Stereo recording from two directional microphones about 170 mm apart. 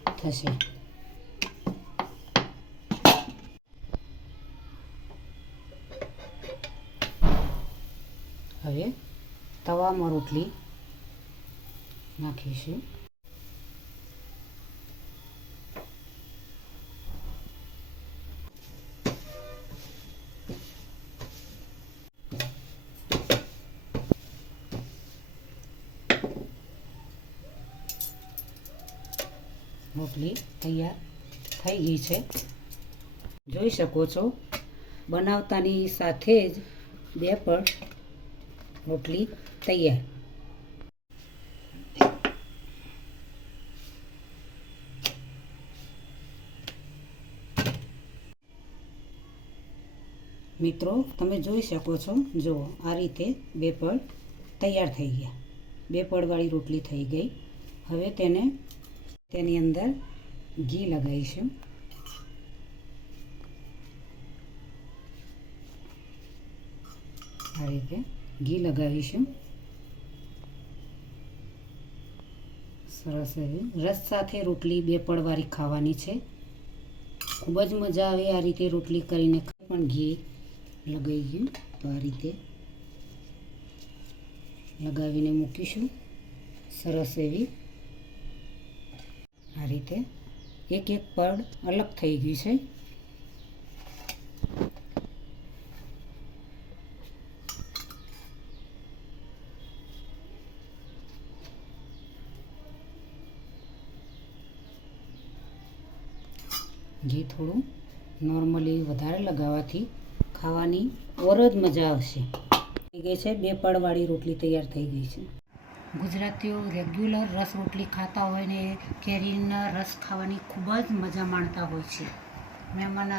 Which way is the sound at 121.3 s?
75° right (ahead or behind).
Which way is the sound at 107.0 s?
65° left (ahead or behind).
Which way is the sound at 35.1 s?
75° left (ahead or behind).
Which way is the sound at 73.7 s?
50° left (ahead or behind).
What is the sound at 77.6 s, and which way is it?
Speech, 45° left (ahead or behind).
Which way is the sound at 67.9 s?
45° left (ahead or behind).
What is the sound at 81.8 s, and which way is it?
Stir, 60° left (ahead or behind).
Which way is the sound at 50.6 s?
50° left (ahead or behind).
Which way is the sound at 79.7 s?
65° left (ahead or behind).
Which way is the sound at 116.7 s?
65° right (ahead or behind).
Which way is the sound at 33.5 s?
85° left.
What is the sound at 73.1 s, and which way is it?
A woman's voice, 35° left (ahead or behind).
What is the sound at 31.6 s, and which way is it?
Speech, 75° left (ahead or behind).